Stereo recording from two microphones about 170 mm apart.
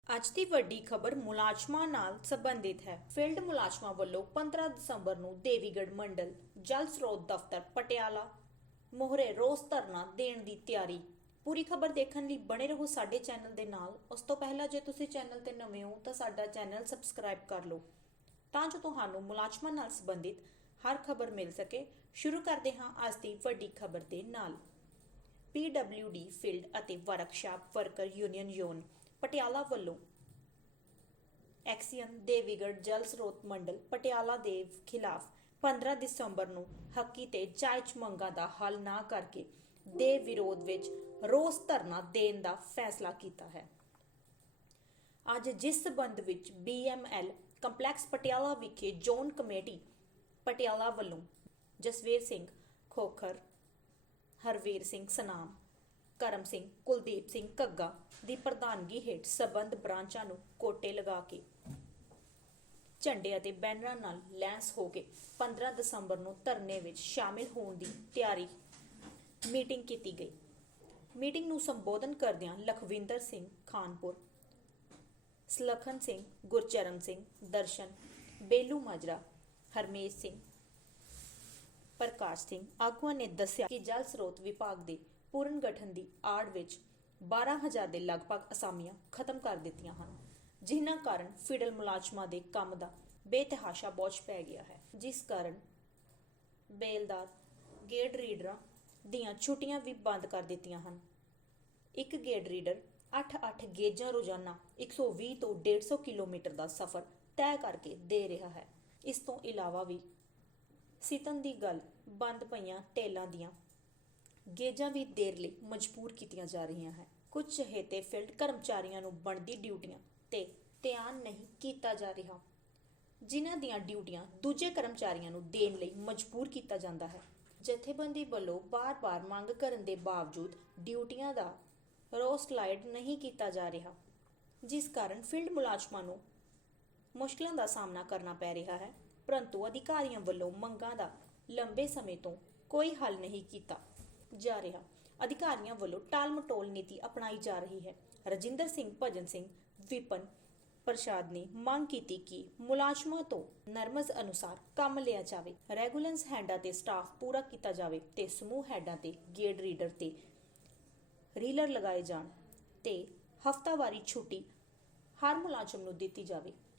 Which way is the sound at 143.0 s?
35° right (ahead or behind).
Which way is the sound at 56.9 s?
30° right (ahead or behind).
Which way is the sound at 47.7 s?
30° right (ahead or behind).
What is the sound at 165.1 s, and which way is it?
A woman's voice, 25° right (ahead or behind).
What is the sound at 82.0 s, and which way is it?
A woman's voice, 30° right (ahead or behind).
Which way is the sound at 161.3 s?
30° right (ahead or behind).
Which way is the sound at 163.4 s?
30° right (ahead or behind).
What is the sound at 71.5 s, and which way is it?
A woman's voice, 30° right (ahead or behind).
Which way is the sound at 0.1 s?
35° right (ahead or behind).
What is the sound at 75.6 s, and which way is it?
A woman's voice, 30° right (ahead or behind).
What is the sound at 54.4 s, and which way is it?
A woman's voice, 30° right (ahead or behind).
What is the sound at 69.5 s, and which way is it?
A woman's voice, 30° right (ahead or behind).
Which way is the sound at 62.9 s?
30° right (ahead or behind).